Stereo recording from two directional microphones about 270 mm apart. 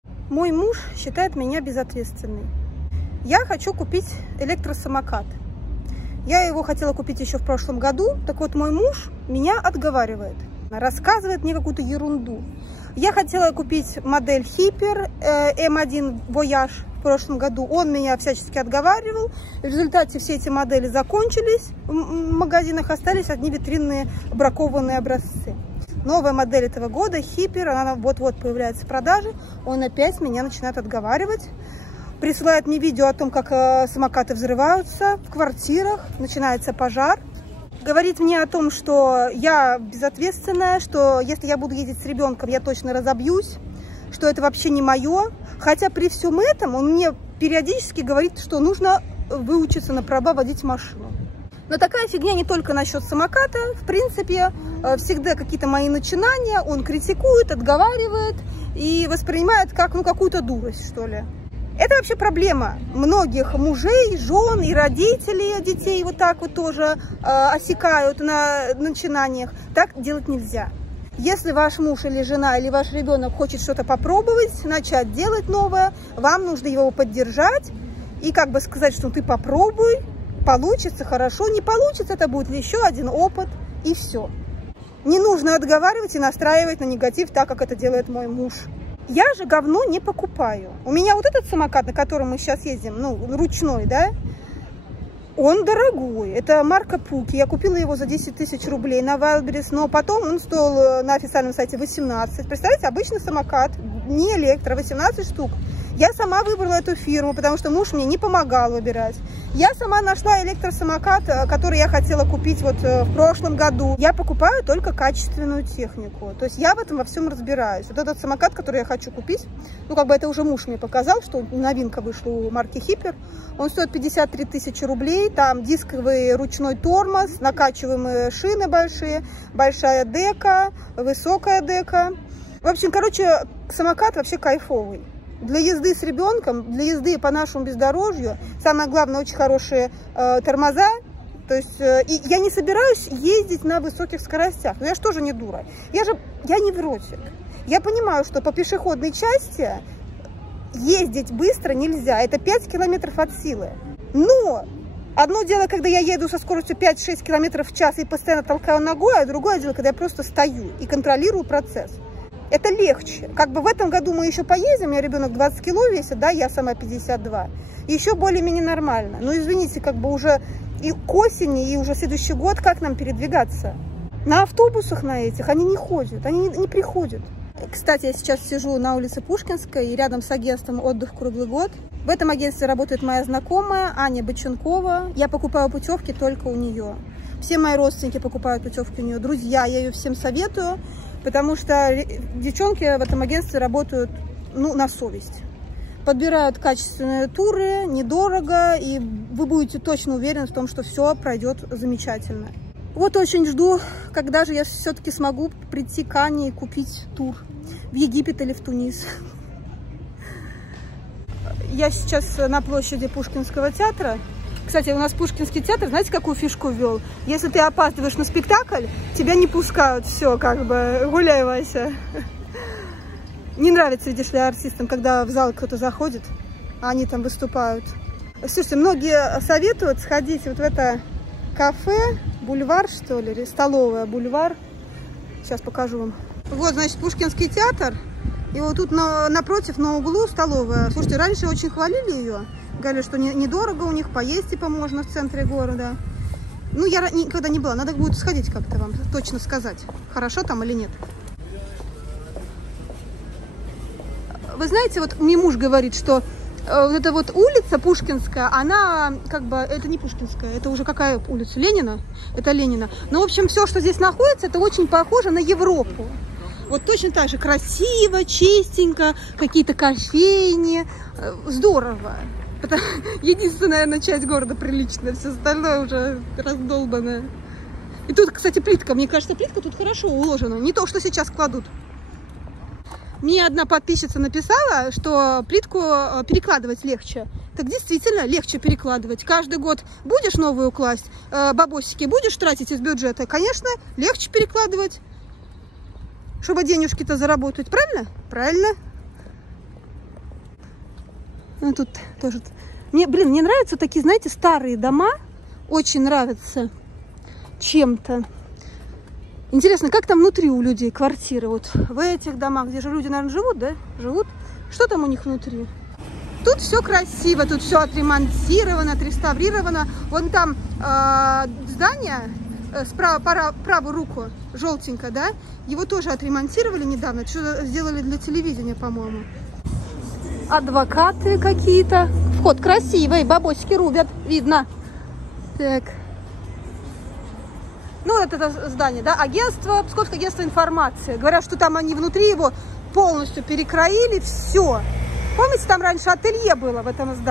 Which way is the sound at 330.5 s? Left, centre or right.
Centre.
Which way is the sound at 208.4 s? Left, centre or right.
Centre.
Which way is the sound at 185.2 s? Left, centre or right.
Centre.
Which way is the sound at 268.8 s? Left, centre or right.
Centre.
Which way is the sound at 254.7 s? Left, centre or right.
Centre.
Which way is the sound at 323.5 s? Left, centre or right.
Centre.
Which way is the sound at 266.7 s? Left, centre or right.
Right.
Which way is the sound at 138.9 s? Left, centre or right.
Centre.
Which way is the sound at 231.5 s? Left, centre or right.
Centre.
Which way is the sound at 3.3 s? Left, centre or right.
Centre.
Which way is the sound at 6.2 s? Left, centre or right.
Centre.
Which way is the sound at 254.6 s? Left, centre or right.
Centre.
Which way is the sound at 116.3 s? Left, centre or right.
Centre.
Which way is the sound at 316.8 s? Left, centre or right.
Centre.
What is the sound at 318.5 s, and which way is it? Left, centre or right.
Speech, centre.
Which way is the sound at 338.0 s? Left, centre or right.
Centre.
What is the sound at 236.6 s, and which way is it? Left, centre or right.
Speech, centre.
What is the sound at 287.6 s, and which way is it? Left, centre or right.
Speech, centre.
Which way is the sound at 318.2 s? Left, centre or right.
Centre.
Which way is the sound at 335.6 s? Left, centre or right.
Centre.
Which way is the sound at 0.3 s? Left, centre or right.
Centre.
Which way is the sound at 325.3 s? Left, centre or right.
Centre.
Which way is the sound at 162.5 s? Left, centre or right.
Centre.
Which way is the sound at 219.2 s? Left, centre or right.
Centre.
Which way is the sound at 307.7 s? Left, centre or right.
Centre.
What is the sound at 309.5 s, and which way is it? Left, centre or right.
Speech, centre.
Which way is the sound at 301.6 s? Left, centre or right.
Centre.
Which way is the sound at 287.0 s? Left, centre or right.
Centre.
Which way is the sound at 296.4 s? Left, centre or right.
Centre.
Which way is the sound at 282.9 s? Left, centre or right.
Right.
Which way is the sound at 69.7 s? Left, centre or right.
Centre.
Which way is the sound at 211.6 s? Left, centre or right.
Centre.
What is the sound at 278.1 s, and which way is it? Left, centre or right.
Speech, centre.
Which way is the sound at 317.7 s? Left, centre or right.
Centre.